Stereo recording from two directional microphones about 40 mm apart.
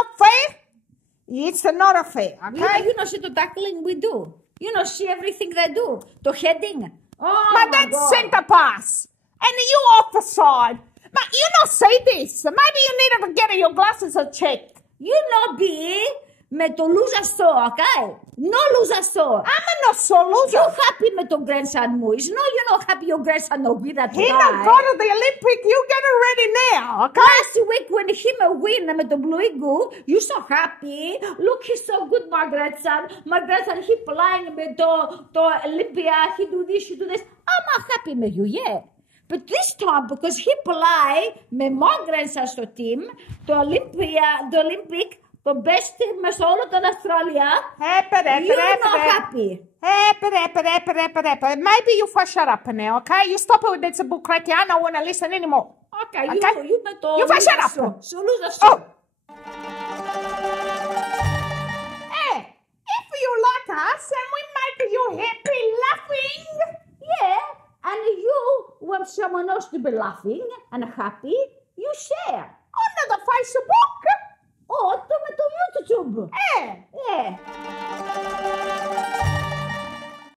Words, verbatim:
fair, it's not a fair, okay? You, you know, see the tackling we do. You know, see everything they do. The heading. Oh, but that's God. Centre pass. And you off the side. But you not see this. Maybe you needed to get your glasses a check. You know, be me to lose a so, okay? No lose a so. I'm not so loser. You happy me to grandson mo. It's no, you not happy your grandson no with that. He not go to the Olympic. You get it ready now, okay? Last week when he me win me to Blue Eagle, you so happy. Look, he's so good, my grandson. My grandson, he flying me to, to Olympia. He do this, he do this. I'm not happy with you, yeah. But this time, because he play me my grandson's team to Olympia, the Olympic, the best team in Australia, happy, happy, you're happy, not happy. Happy, happy, happy, happy, happy. Maybe you first shut up now, okay? You stop it with that bullcracky. I don't want to listen anymore. Okay, okay? you you better. You first shut up. So, so lose the show. Oh. Hey, if you like us and we make you happy laughing, yeah, and you want someone else to be laughing and happy, you share on the Facebook. Oh, to YouTube. Eh, yeah.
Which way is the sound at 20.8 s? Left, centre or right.
Left.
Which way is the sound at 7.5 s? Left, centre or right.
Left.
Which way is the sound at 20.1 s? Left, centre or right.
Left.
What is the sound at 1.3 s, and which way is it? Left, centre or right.
A woman's voice, left.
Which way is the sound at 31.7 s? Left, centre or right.
Left.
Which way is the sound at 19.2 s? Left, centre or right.
Left.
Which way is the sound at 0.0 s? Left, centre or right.
Left.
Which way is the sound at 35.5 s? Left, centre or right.
Left.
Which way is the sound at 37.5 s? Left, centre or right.
Left.